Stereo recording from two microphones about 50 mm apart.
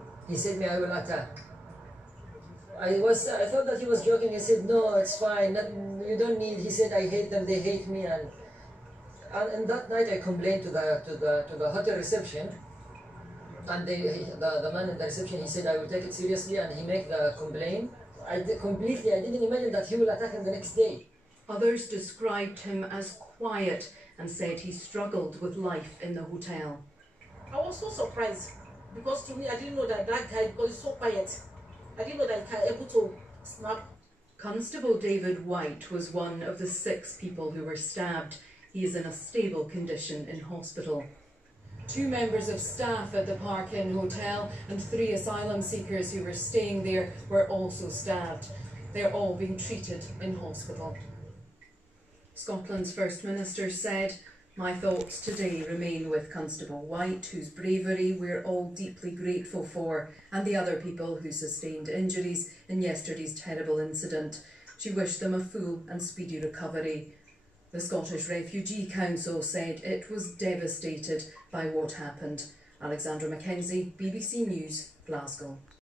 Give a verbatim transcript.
He said, may I ulata? I was, I thought that he was joking. I said, no, it's fine. Not, you don't need. He said, I hate them. They hate me. And and, and that night I complained to the to the to the hotel reception. And they, the the man in the reception, he said, I will take it seriously, and he made the complaint. I did, completely. I didn't imagine that he will attack him the next day. Others described him as quiet and said he struggled with life in the hotel. I was so surprised because to me, I didn't know that that guy, because he's so quiet, I didn't know that he was able to snap. Constable David White was one of the six people who were stabbed. He is in a stable condition in hospital. Two members of staff at the Park Inn Hotel and three asylum seekers who were staying there were also stabbed. They are all being treated in hospital. Scotland's First Minister said, my thoughts today remain with Constable White, whose bravery we're all deeply grateful for, and the other people who sustained injuries in yesterday's terrible incident. She wished them a full and speedy recovery. The Scottish Refugee Council said it was devastated by what happened. Alexandra Mackenzie, B B C News, Glasgow.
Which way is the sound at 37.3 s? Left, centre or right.
Right.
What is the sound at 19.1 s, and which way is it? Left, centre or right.
A man's voice, right.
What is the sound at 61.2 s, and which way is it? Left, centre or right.
Speech, centre.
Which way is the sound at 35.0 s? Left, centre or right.
Right.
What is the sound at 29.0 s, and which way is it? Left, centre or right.
A woman's voice, right.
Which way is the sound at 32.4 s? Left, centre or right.
Right.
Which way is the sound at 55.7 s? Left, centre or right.
Centre.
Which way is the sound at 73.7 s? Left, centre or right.
Centre.